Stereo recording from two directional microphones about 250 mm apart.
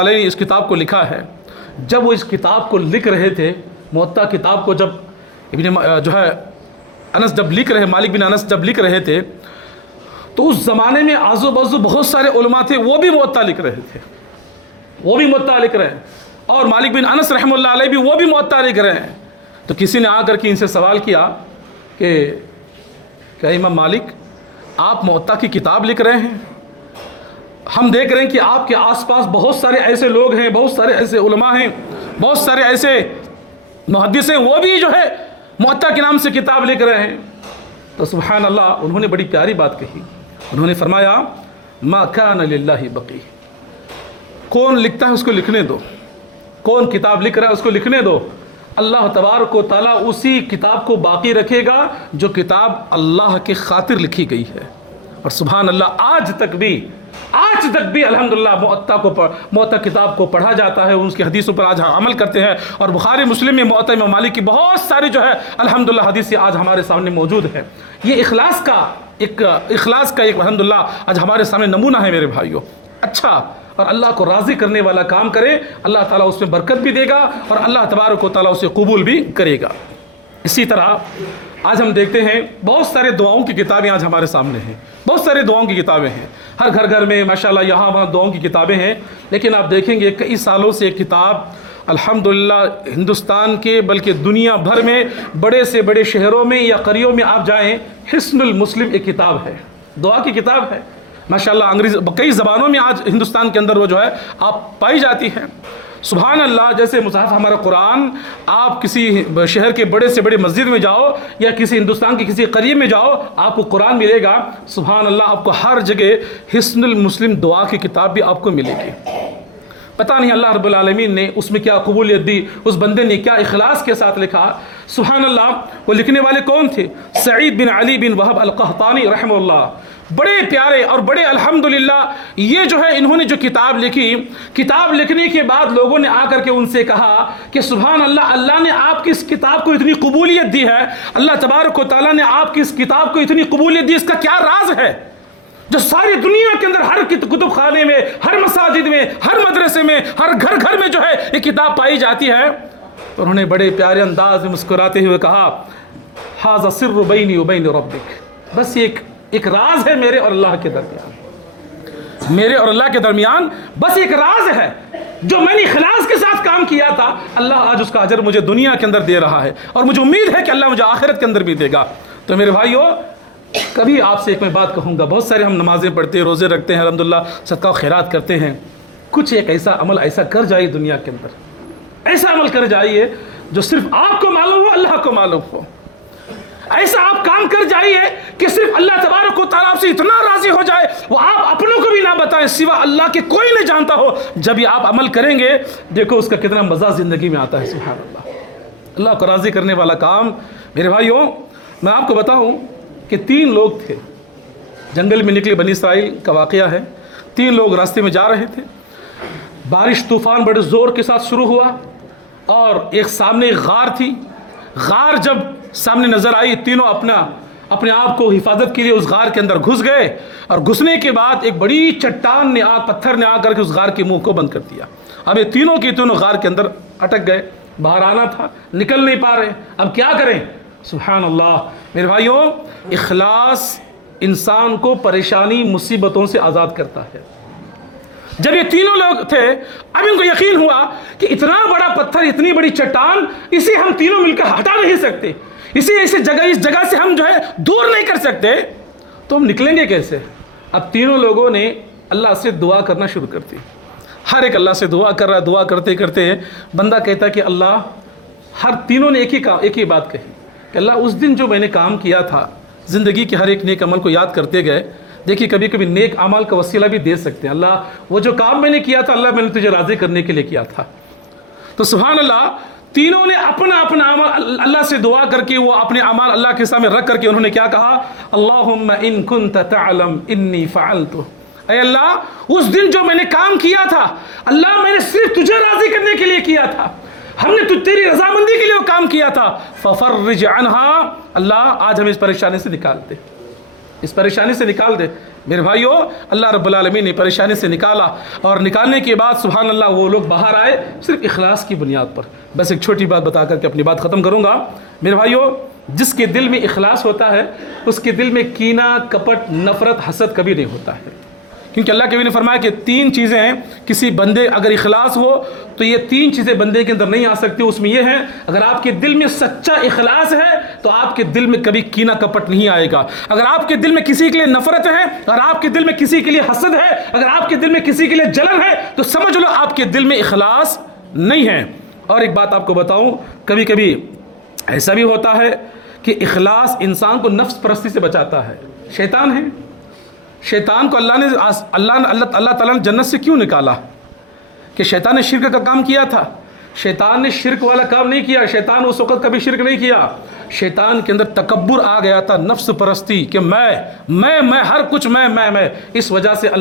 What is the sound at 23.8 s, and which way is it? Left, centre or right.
A man's voice, left.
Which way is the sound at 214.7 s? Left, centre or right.
Left.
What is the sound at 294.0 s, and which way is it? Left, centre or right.
A man's voice, left.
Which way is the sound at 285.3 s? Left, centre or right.
Left.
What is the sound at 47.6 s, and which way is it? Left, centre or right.
A man's voice, left.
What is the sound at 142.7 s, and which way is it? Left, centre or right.
A man's voice, left.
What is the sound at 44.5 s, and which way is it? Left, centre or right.
A man's voice, left.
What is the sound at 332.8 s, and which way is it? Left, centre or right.
A man's voice, left.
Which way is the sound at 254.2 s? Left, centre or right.
Left.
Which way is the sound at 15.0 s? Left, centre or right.
Left.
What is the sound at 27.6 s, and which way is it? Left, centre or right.
A man's voice, left.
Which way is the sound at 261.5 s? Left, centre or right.
Left.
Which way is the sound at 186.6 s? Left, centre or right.
Left.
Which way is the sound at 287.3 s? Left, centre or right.
Left.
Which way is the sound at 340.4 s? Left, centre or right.
Left.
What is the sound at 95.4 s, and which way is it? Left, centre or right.
A man's voice, left.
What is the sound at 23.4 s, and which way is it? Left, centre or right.
A man's voice, left.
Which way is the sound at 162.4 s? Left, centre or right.
Left.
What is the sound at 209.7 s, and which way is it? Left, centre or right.
A man's voice, left.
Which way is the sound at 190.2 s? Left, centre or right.
Left.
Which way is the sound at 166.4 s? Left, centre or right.
Left.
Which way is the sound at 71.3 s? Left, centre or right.
Left.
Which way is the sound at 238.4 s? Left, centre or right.
Left.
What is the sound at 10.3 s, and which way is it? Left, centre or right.
A man's voice, left.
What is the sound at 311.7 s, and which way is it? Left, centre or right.
A man's voice, left.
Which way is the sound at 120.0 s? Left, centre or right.
Left.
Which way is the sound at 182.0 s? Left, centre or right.
Left.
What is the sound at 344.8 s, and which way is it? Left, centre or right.
A man's voice, left.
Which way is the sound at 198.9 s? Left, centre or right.
Left.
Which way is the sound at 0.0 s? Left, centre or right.
Left.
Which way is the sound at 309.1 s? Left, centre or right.
Left.